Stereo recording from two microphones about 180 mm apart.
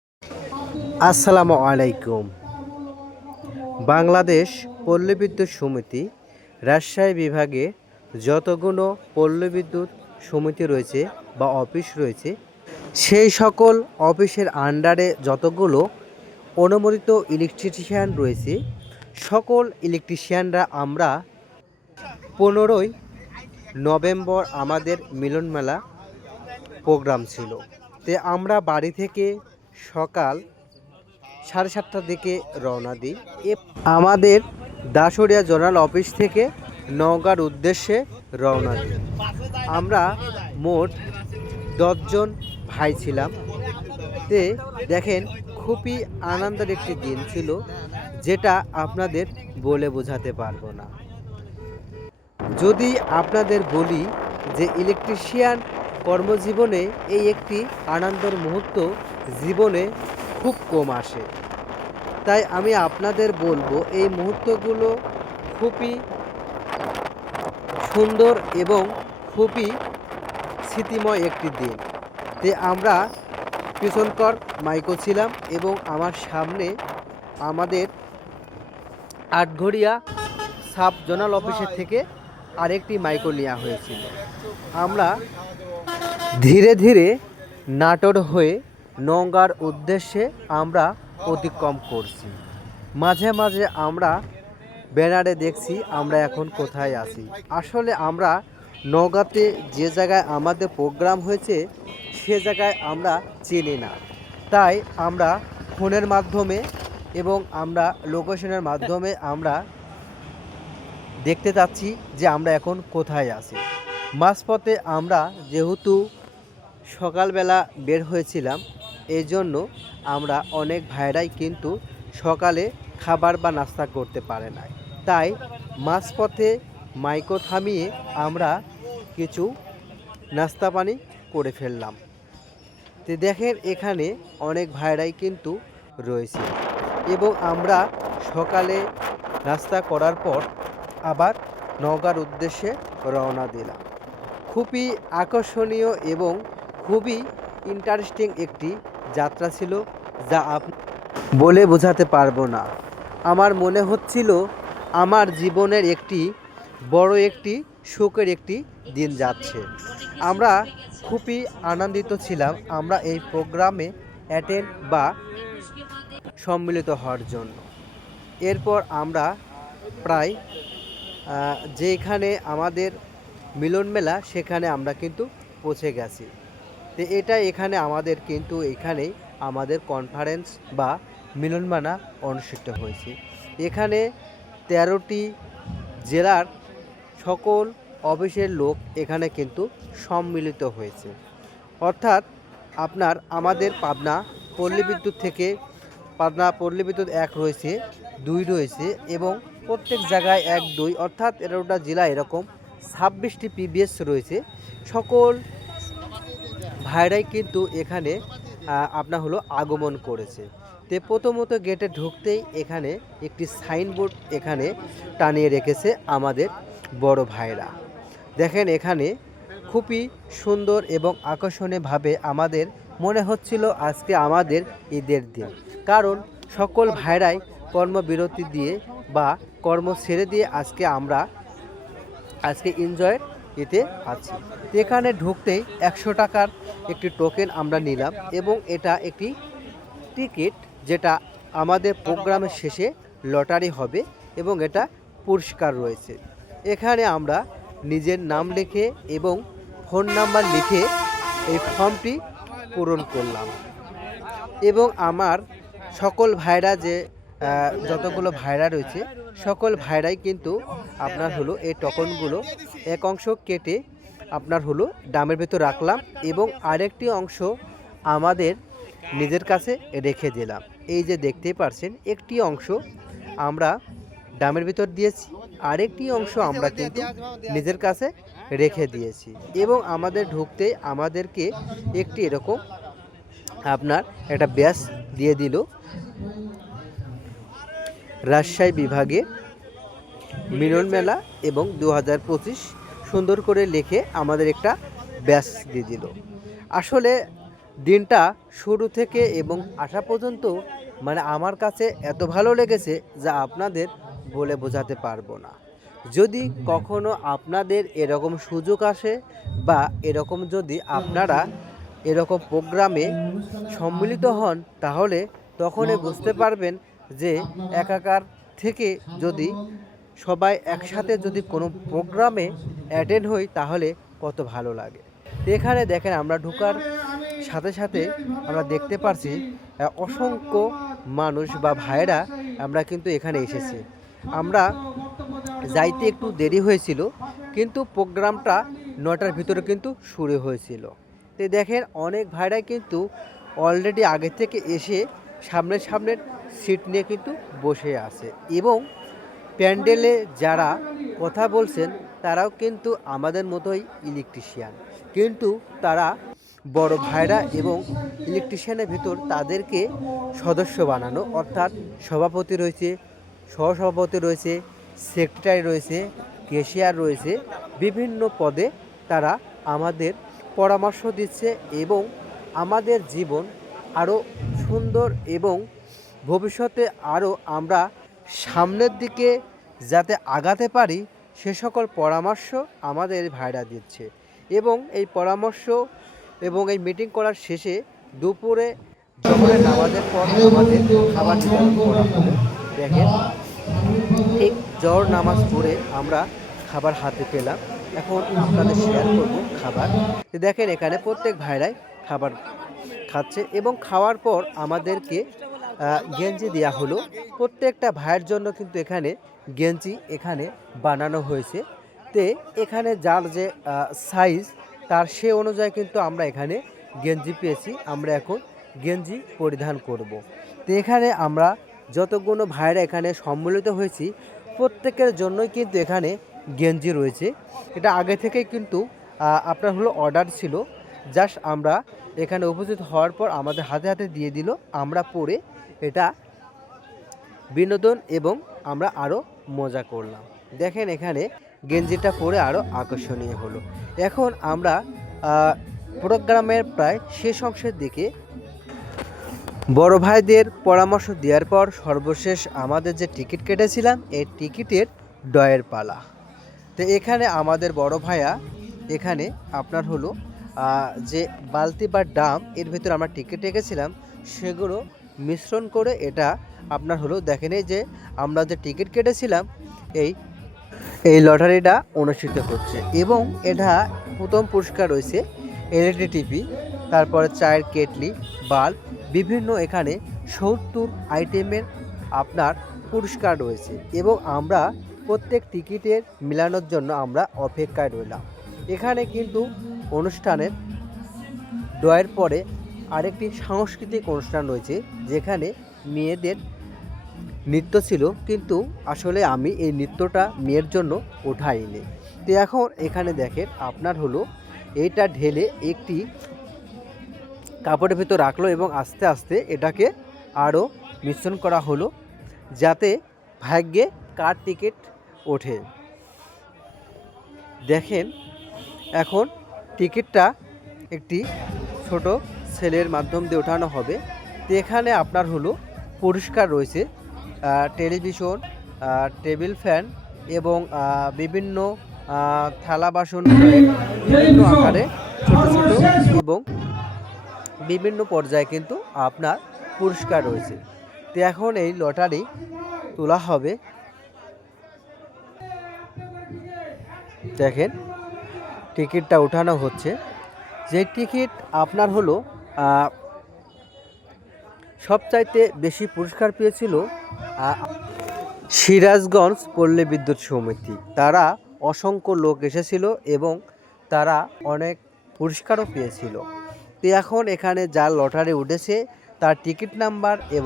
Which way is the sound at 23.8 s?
Centre (ahead or behind).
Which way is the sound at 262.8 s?
10° right (ahead or behind).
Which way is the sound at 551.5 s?
20° right (ahead or behind).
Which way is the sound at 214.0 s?
5° right (ahead or behind).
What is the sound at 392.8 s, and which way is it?
Speech, 5° right (ahead or behind).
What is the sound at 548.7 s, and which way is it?
Speech, centre (ahead or behind).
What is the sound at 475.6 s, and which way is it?
Speech, 10° right (ahead or behind).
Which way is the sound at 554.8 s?
5° right (ahead or behind).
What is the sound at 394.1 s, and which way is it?
A man's voice, 5° right (ahead or behind).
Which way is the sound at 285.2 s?
5° right (ahead or behind).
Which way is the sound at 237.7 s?
5° right (ahead or behind).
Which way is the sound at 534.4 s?
Centre (ahead or behind).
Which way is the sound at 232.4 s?
5° right (ahead or behind).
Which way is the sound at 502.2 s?
5° left (ahead or behind).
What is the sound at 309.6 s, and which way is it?
A man's voice, 10° right (ahead or behind).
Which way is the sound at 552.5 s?
10° right (ahead or behind).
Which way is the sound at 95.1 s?
5° left (ahead or behind).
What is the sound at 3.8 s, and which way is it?
Speech, 5° left (ahead or behind).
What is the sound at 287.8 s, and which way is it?
Speech, centre (ahead or behind).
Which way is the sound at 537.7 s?
10° right (ahead or behind).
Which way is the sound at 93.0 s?
Centre (ahead or behind).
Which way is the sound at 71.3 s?
Centre (ahead or behind).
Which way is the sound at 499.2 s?
Centre (ahead or behind).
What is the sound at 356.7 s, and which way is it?
Speech, 10° right (ahead or behind).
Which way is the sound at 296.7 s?
5° right (ahead or behind).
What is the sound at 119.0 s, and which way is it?
Speech, 5° right (ahead or behind).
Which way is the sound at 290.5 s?
Centre (ahead or behind).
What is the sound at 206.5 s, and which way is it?
A man's voice, centre (ahead or behind).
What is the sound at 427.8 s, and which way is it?
Speech, 5° right (ahead or behind).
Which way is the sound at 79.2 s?
Centre (ahead or behind).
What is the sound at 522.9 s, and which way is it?
Speech, centre (ahead or behind).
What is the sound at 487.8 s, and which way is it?
Speech, 5° right (ahead or behind).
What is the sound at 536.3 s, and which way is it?
Speech, 10° right (ahead or behind).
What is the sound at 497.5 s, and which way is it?
Speech, centre (ahead or behind).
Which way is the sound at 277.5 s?
5° right (ahead or behind).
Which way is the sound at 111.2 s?
5° right (ahead or behind).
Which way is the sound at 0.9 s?
5° left (ahead or behind).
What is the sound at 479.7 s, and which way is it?
Speech, 5° right (ahead or behind).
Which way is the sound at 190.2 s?
5° right (ahead or behind).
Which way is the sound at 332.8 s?
10° right (ahead or behind).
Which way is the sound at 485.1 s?
15° right (ahead or behind).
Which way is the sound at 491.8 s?
5° right (ahead or behind).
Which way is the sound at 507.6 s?
5° right (ahead or behind).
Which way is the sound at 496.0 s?
Centre (ahead or behind).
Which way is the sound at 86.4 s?
Centre (ahead or behind).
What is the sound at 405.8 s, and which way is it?
Speech, centre (ahead or behind).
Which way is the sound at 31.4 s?
5° left (ahead or behind).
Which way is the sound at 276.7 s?
25° right (ahead or behind).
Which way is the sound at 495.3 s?
25° right (ahead or behind).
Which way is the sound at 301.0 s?
10° right (ahead or behind).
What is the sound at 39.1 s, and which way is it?
Speech, 60° right (ahead or behind).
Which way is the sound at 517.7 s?
Centre (ahead or behind).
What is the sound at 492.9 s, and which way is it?
Speech, 15° right (ahead or behind).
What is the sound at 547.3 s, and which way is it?
Speech, 5° left (ahead or behind).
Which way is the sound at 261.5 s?
10° right (ahead or behind).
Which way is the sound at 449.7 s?
Centre (ahead or behind).